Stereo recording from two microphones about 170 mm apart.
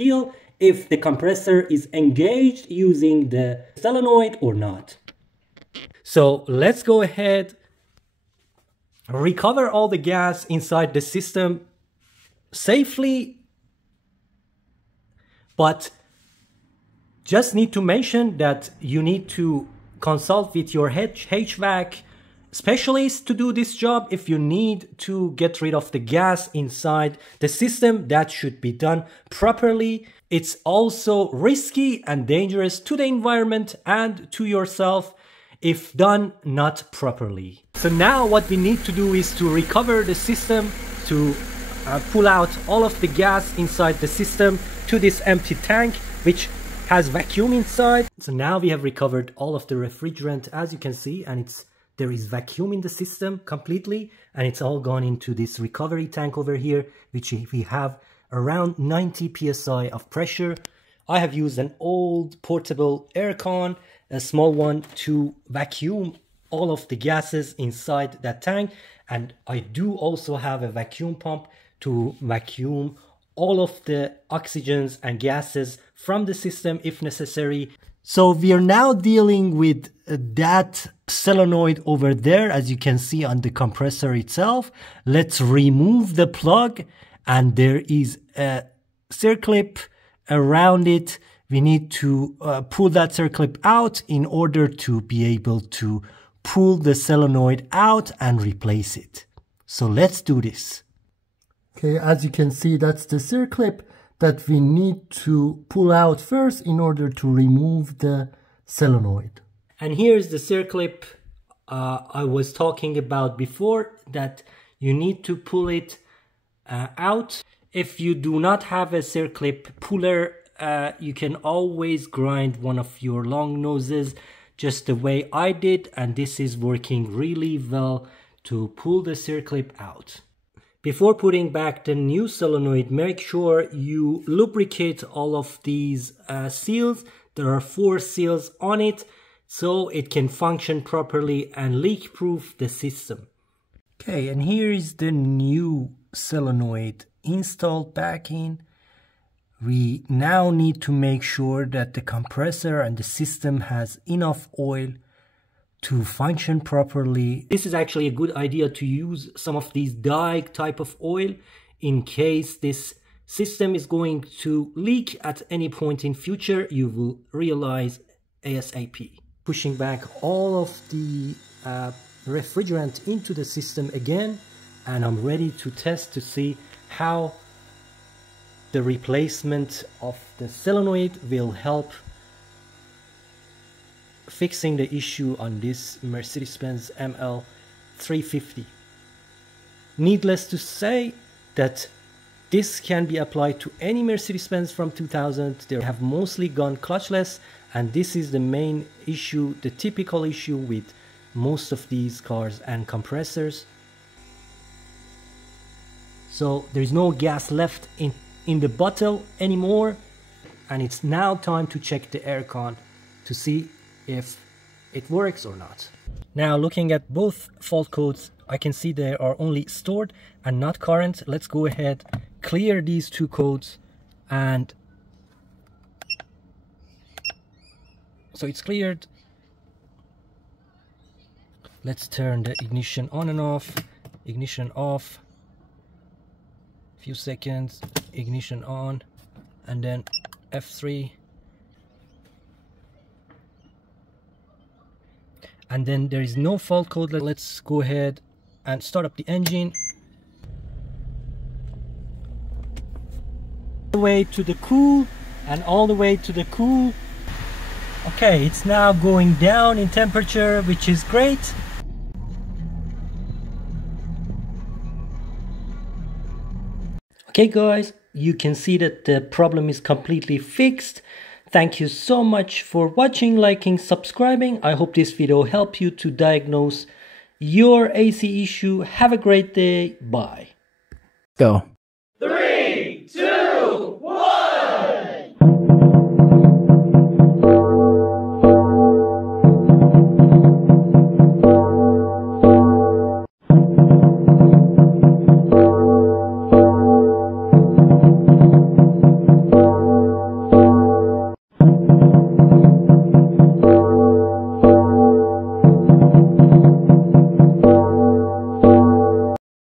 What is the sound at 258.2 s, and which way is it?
Speech, 10° left (ahead or behind).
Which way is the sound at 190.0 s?
Centre (ahead or behind).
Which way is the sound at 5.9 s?
Centre (ahead or behind).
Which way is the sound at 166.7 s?
5° left (ahead or behind).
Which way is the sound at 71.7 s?
5° right (ahead or behind).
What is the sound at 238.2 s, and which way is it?
Speech, centre (ahead or behind).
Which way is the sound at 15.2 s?
Centre (ahead or behind).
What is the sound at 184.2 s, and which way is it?
Speech, centre (ahead or behind).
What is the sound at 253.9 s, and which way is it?
Speech, 5° left (ahead or behind).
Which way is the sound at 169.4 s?
15° right (ahead or behind).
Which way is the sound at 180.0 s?
10° left (ahead or behind).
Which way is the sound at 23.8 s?
5° right (ahead or behind).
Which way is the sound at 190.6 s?
Centre (ahead or behind).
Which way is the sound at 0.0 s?
Centre (ahead or behind).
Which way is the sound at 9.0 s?
10° right (ahead or behind).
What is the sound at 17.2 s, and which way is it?
Speech, 5° right (ahead or behind).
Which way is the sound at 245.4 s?
5° right (ahead or behind).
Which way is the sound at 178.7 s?
Centre (ahead or behind).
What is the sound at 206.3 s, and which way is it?
Speech, 5° right (ahead or behind).